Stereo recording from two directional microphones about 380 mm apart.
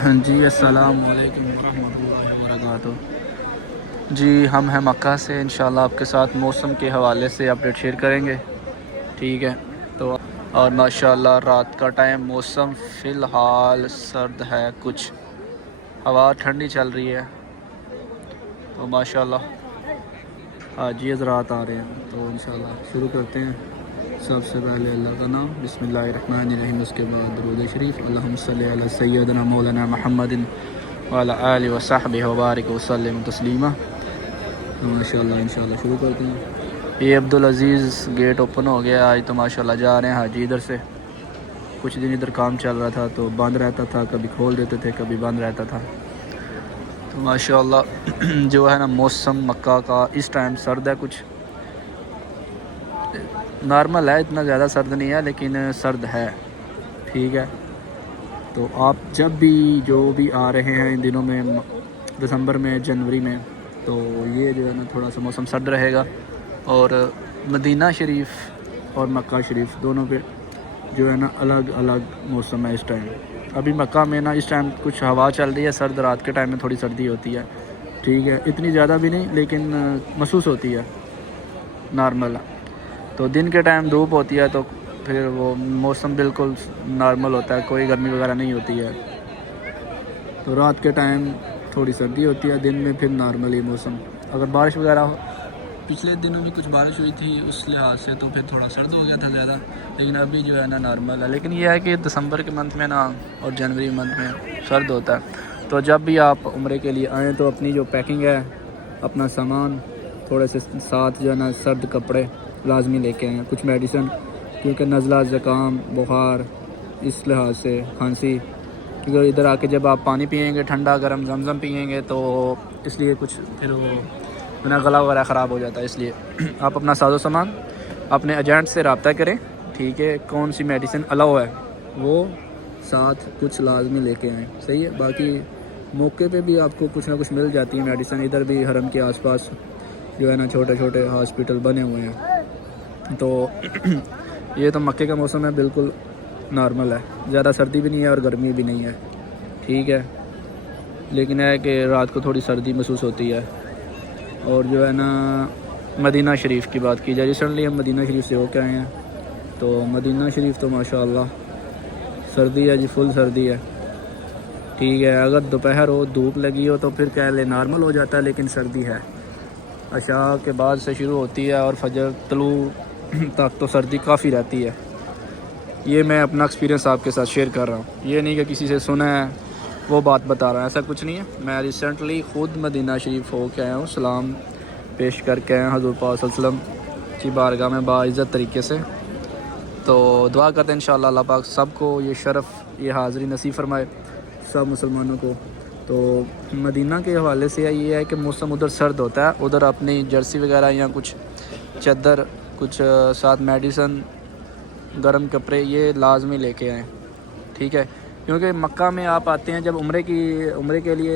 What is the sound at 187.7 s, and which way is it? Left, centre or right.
A man's voice, centre.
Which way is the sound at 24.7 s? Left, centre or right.
Left.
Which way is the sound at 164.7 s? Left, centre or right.
Centre.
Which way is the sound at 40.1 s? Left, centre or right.
Centre.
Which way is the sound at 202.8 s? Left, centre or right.
Right.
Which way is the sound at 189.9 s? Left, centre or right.
Right.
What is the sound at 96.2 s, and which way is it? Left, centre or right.
Speech, left.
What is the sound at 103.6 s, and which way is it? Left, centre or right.
Speech, centre.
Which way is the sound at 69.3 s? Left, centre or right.
Centre.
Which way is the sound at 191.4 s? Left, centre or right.
Centre.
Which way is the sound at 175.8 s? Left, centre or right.
Centre.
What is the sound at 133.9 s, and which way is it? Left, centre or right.
Speech, centre.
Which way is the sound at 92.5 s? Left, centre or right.
Left.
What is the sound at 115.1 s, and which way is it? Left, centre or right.
Speech, centre.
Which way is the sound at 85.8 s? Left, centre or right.
Centre.